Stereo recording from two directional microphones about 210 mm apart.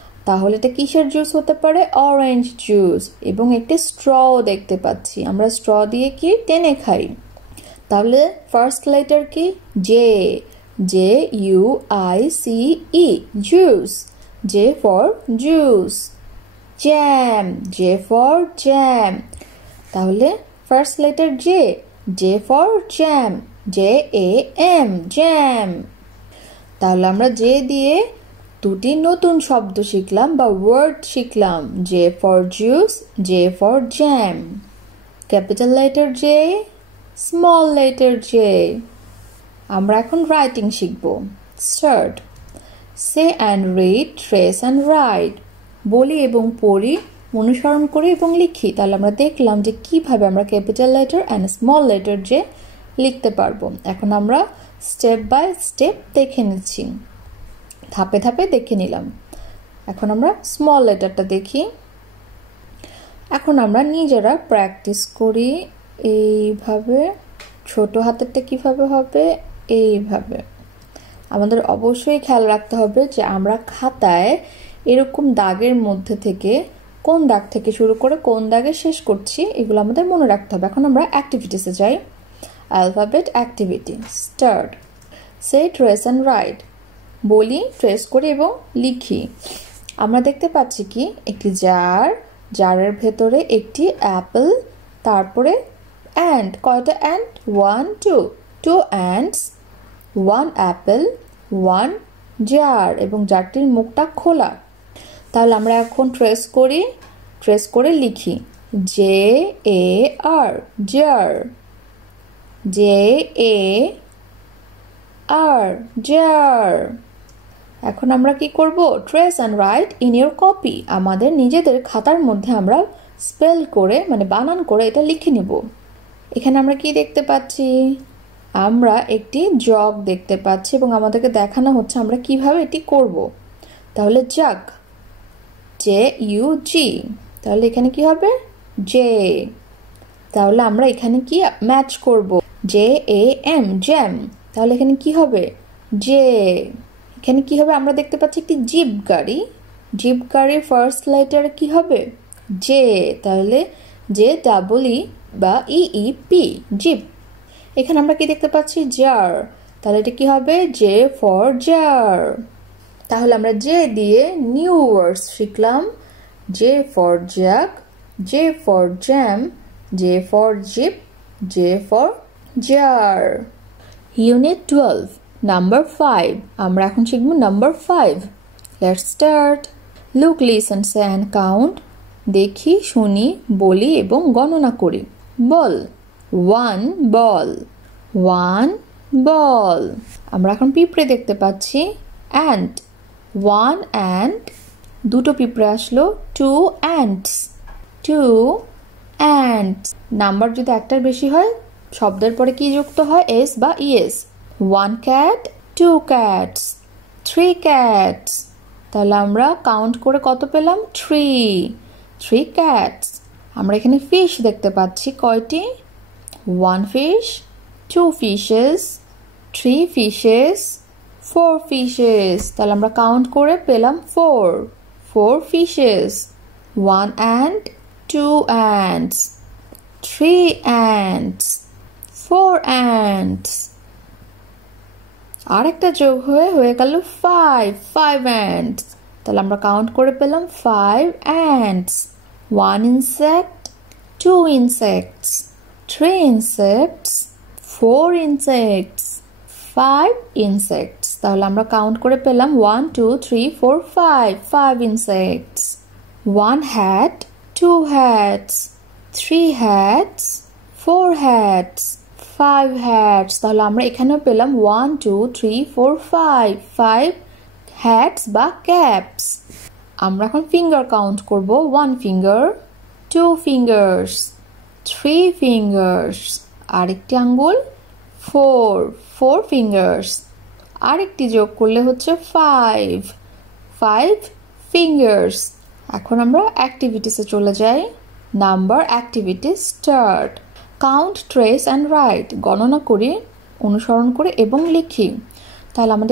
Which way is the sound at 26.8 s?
35° right (ahead or behind).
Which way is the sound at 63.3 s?
35° right (ahead or behind).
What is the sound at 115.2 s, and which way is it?
A woman's voice, 40° right (ahead or behind).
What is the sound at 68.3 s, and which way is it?
Speech, 35° right (ahead or behind).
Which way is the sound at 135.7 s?
35° right (ahead or behind).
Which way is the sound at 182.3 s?
30° right (ahead or behind).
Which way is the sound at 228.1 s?
35° right (ahead or behind).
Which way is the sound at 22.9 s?
35° right (ahead or behind).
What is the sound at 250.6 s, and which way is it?
A woman's voice, 35° right (ahead or behind).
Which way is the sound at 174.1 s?
30° right (ahead or behind).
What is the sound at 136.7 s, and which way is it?
A woman's voice, 35° right (ahead or behind).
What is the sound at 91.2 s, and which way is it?
Speech, 35° right (ahead or behind).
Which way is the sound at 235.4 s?
35° right (ahead or behind).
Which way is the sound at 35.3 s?
35° right (ahead or behind).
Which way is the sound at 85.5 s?
35° right (ahead or behind).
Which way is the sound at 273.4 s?
35° right (ahead or behind).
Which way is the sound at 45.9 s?
35° right (ahead or behind).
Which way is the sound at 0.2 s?
35° right (ahead or behind).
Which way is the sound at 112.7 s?
35° right (ahead or behind).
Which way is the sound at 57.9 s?
35° right (ahead or behind).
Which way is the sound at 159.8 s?
35° right (ahead or behind).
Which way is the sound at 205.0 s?
35° right (ahead or behind).